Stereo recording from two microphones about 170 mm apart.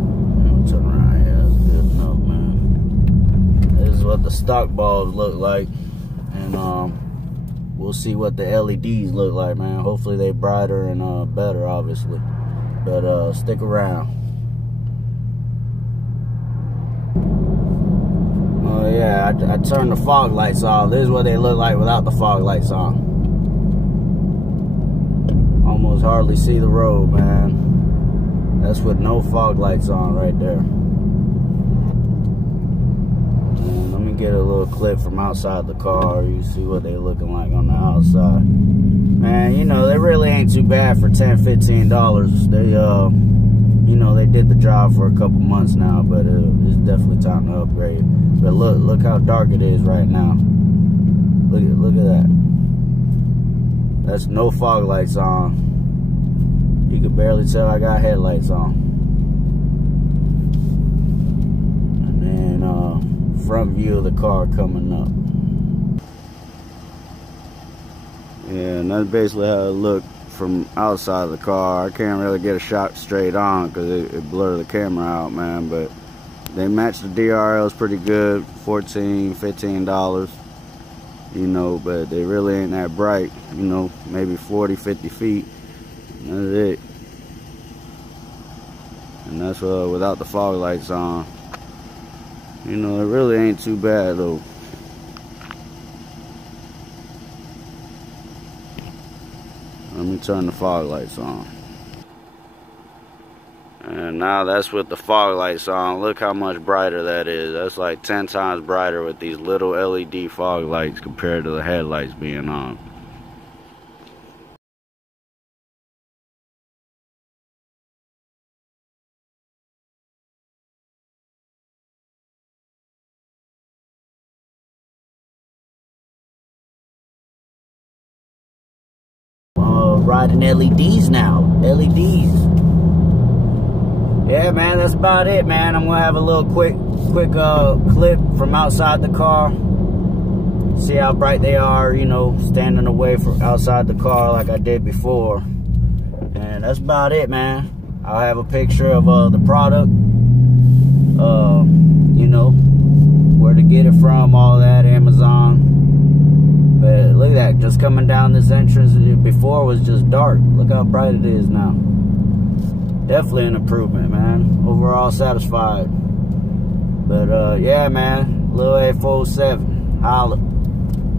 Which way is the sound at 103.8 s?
5° right (ahead or behind).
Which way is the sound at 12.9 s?
30° right (ahead or behind).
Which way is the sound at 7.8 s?
25° right (ahead or behind).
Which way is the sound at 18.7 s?
25° right (ahead or behind).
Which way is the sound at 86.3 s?
10° right (ahead or behind).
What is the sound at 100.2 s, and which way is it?
Speech, 15° right (ahead or behind).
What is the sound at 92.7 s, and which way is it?
Speech, 5° right (ahead or behind).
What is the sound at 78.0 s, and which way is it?
Speech, centre (ahead or behind).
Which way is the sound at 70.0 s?
5° right (ahead or behind).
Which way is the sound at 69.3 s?
35° right (ahead or behind).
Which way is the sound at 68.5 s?
15° right (ahead or behind).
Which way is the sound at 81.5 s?
10° right (ahead or behind).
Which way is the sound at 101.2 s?
Centre (ahead or behind).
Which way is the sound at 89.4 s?
10° right (ahead or behind).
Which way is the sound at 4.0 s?
25° right (ahead or behind).